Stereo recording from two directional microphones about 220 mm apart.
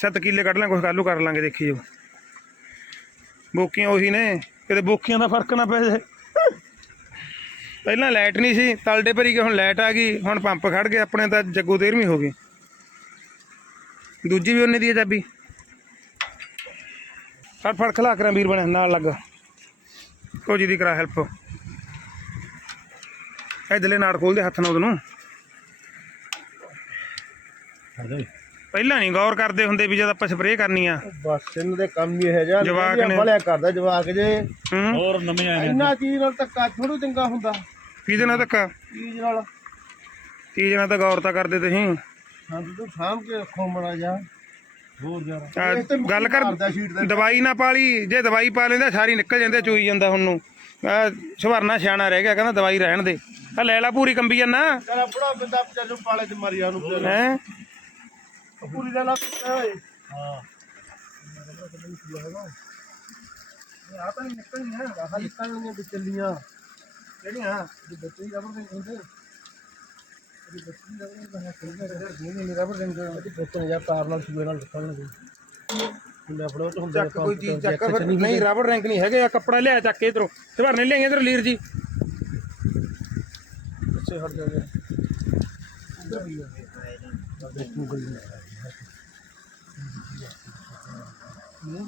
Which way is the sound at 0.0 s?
10° right (ahead or behind).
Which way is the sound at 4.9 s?
15° left (ahead or behind).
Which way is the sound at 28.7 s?
Centre (ahead or behind).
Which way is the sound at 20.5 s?
10° right (ahead or behind).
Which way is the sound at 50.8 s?
Centre (ahead or behind).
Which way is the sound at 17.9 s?
25° right (ahead or behind).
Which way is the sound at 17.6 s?
5° right (ahead or behind).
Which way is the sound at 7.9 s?
Centre (ahead or behind).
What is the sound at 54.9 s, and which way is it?
Speech, 40° right (ahead or behind).